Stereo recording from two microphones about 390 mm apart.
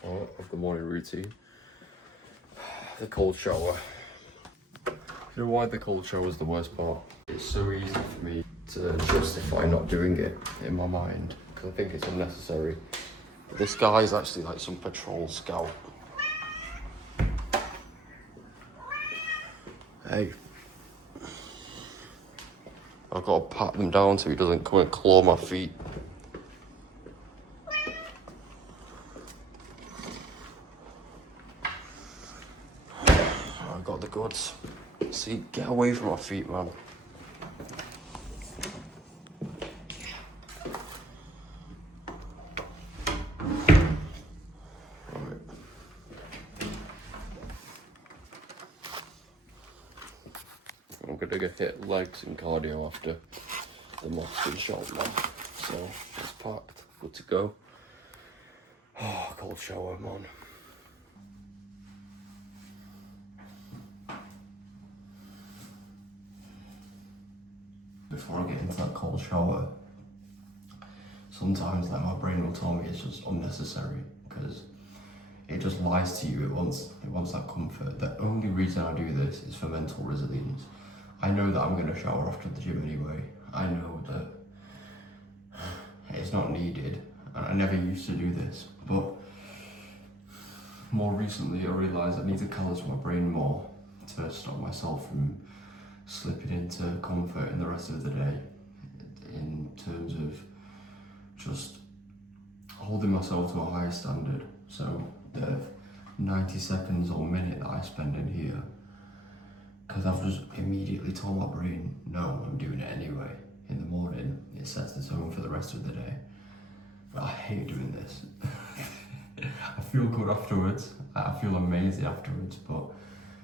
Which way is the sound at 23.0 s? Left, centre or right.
Centre.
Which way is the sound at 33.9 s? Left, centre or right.
Centre.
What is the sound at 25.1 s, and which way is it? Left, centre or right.
Speech, centre.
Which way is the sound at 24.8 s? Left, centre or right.
Right.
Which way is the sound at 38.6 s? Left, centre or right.
Centre.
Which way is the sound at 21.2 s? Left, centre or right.
Centre.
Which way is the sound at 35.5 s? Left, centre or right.
Centre.